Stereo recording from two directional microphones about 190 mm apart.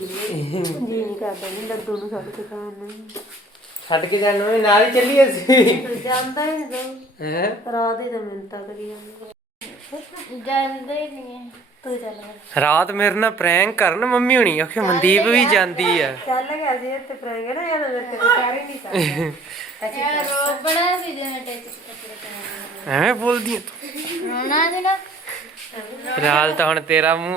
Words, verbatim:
ਜੀ ਨਹੀਂ ਕਰਦਾ ਨਹੀਂ ਲੱਡੂ ਨੂੰ ਛੱਡ ਕੇ ਜਾਣ ਛੱਡ ਕੇ ਜਾਣ ਨੂੰ ਨਾਲ ਹੀ ਚੱਲੀ ਅਸੀਂ ਜਾਂਦਾ ਹੀ ਨਹੀਂ ਹੈ ਰਾਤ ਹੀ ਤਾਂ ਮਿੰਟਾਂ ਕਰੀ ਜਾਂਦੇ ਜਾਂਦੇ ਨਹੀਂ ਤੂੰ ਚੱਲ ਰਾਤ ਮੇਰੇ ਨਾਲ ਪ੍ਰੈਂਕ ਕਰਨ ਮੰਮੀ ਹੋਣੀ ਆਖੇ ਮਨਦੀਪ ਵੀ ਜਾਂਦੀ ਆ ਚੱਲ ਗਿਆ ਸੀ ਤੇ ਪ੍ਰੈਂਕ ਨਾ ਯਾਰ ਮੇਰੇ ਤੇ ਕਰ ਹੀ ਨਹੀਂ ਸਕਦਾ ਯਾਰ ਰੋਬਣਾ ਸੀ ਜਿਵੇਂ ਟੈਚ ਕੱਪੜੇ ਐਵੇਂ ਬੋਲਦੀ ਤੂੰ ਨਾ ਜੀ ਨਾ ਫਿਲਹਾਲ ਤਾਂ ਹੁਣ ਤੇਰਾ ਮੂੰਹ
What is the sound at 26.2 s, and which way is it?
Speech, 5° left (ahead or behind).